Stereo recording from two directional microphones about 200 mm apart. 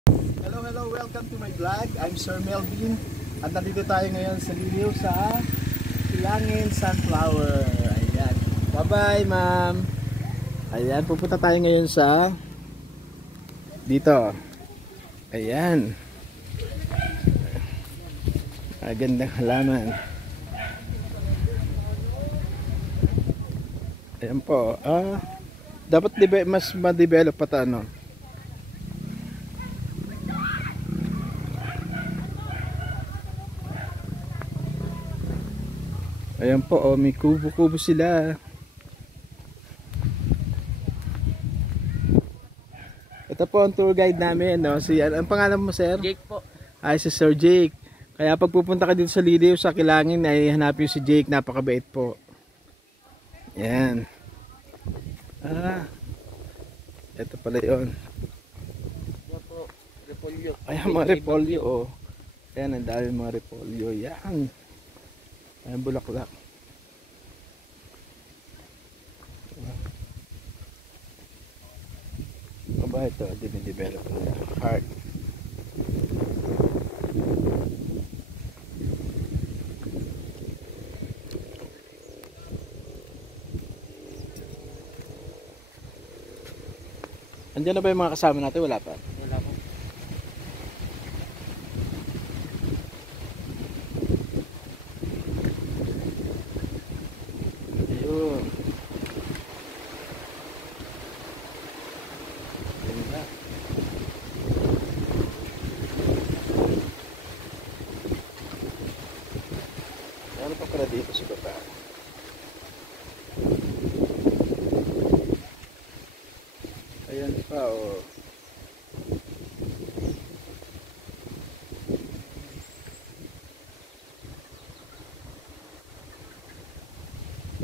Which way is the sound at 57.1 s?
5° right (ahead or behind).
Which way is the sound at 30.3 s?
60° left (ahead or behind).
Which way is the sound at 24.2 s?
5° right (ahead or behind).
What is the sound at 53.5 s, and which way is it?
Speech, 5° right (ahead or behind).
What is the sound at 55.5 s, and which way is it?
Speech, centre (ahead or behind).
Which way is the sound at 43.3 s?
15° right (ahead or behind).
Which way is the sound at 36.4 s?
5° right (ahead or behind).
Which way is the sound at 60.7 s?
5° right (ahead or behind).